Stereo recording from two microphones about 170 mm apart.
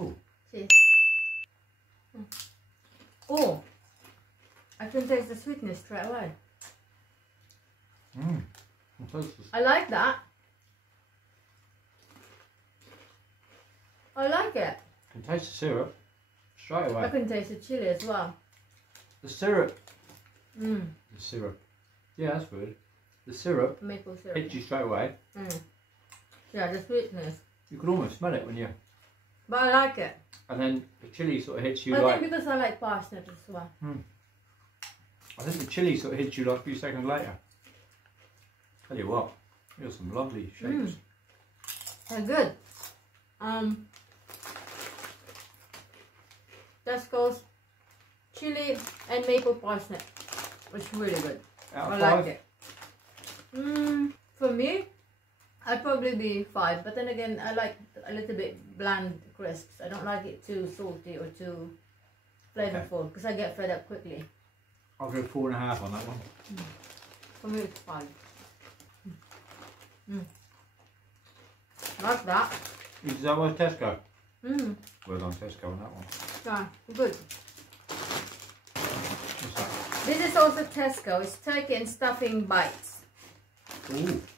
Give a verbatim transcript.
See? Mm. Oh, I can taste the sweetness straight away. Mm. I like that. I like it. I can taste the syrup straight away. I can taste the chili as well. The syrup. Mm. The syrup. Yeah, that's good. The syrup. Maple syrup. Hits you straight away. Mm. Yeah, the sweetness. You can almost smell it when you. But I like it. And then the chili sort of hits you I like. I think because I like parsnips as well. Mm. I think the chili sort of hits you like a few seconds later. Tell you what, here's some lovely shapes. Mm. They're good. Um, Tesco's chili and maple parsnip. It's really good. Out of I five? like it. Mm, for me, I'd probably be five. But then again, I like a little bit bland crisps. I don't like it too salty or too flavorful because okay. I get fed up quickly. I'll go four and a half on that one. Mm. For me, it's five. Mm. Like that. Is that was Tesco? Mm. Well done, Tesco on that one. Yeah, good. What's that? This is also Tesco. It's turkey and stuffing bites. Ooh.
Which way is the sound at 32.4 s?
10° left (ahead or behind).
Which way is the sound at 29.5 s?
15° left (ahead or behind).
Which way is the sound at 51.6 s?
15° left (ahead or behind).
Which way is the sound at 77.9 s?
30° left (ahead or behind).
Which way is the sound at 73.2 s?
10° right (ahead or behind).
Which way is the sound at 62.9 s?
15° left (ahead or behind).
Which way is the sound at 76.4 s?
20° left (ahead or behind).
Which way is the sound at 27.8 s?
10° right (ahead or behind).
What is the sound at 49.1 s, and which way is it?
Speech, 30° left (ahead or behind).